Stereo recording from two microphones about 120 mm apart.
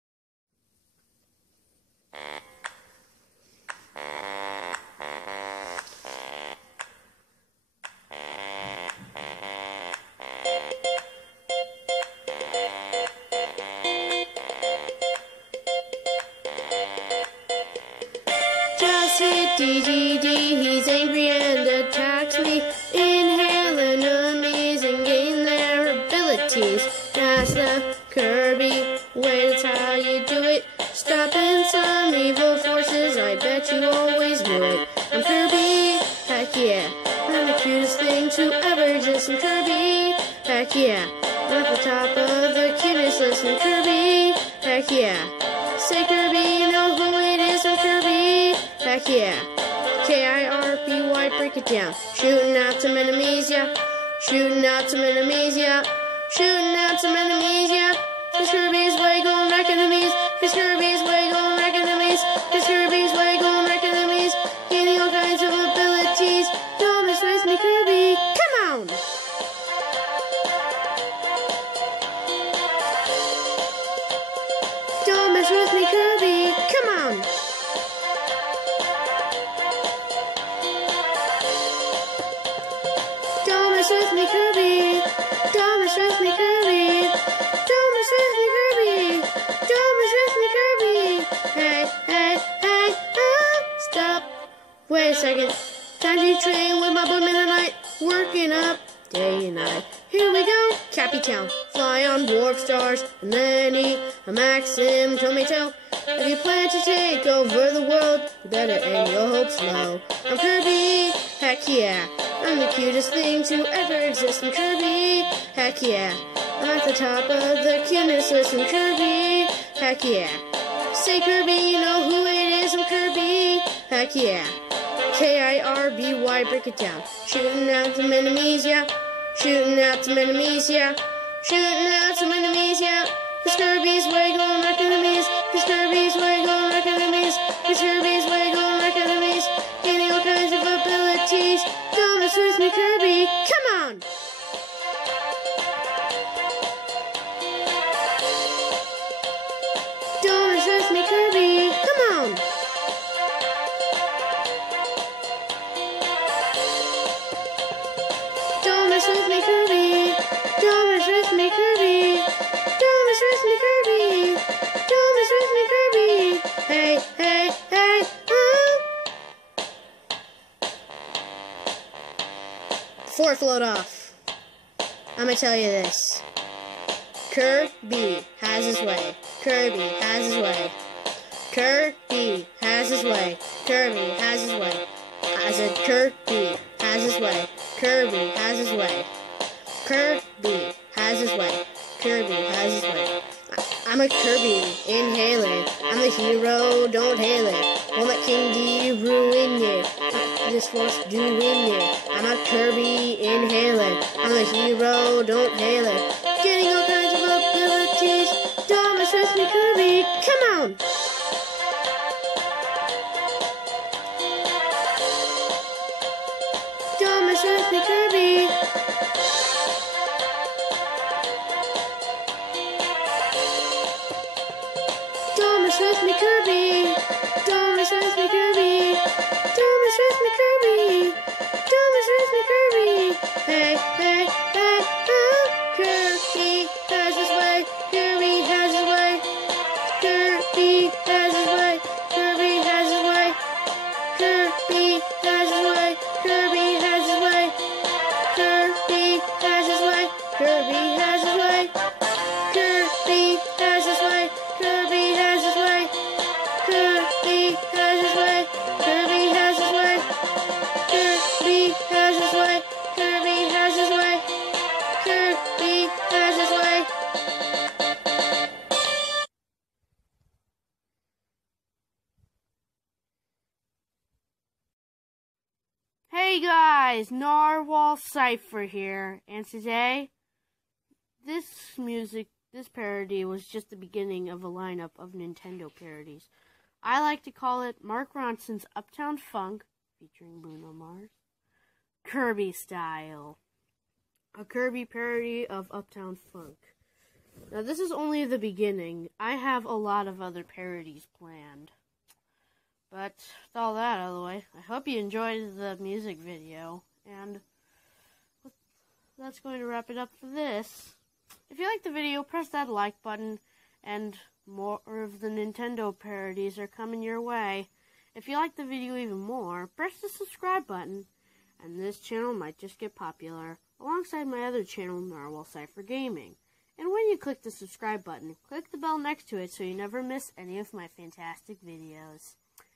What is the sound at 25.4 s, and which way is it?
Music, 15° right (ahead or behind).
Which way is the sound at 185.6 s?
15° right (ahead or behind).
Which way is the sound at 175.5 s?
15° left (ahead or behind).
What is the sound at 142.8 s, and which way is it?
Music, 15° right (ahead or behind).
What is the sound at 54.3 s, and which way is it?
Music, 10° right (ahead or behind).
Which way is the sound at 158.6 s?
10° right (ahead or behind).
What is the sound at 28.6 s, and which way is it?
Music, 55° right (ahead or behind).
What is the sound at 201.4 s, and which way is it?
Music, 15° right (ahead or behind).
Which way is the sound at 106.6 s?
15° right (ahead or behind).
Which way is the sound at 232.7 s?
15° right (ahead or behind).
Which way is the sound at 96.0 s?
10° right (ahead or behind).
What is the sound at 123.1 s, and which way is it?
Music, 15° right (ahead or behind).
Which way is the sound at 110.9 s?
15° right (ahead or behind).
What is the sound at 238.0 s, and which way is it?
Music, 15° right (ahead or behind).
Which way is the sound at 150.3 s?
10° right (ahead or behind).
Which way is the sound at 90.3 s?
15° right (ahead or behind).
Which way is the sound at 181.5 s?
10° right (ahead or behind).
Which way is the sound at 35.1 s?
15° right (ahead or behind).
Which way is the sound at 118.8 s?
15° right (ahead or behind).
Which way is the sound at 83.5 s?
15° right (ahead or behind).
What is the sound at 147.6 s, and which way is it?
Music, 45° right (ahead or behind).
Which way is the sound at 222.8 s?
50° right (ahead or behind).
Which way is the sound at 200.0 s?
50° right (ahead or behind).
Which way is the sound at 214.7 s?
15° right (ahead or behind).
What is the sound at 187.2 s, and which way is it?
Speech, 15° right (ahead or behind).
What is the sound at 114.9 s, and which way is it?
Speech, 20° right (ahead or behind).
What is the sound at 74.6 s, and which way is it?
Music, 15° right (ahead or behind).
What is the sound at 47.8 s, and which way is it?
Music, 10° right (ahead or behind).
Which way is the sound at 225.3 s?
10° right (ahead or behind).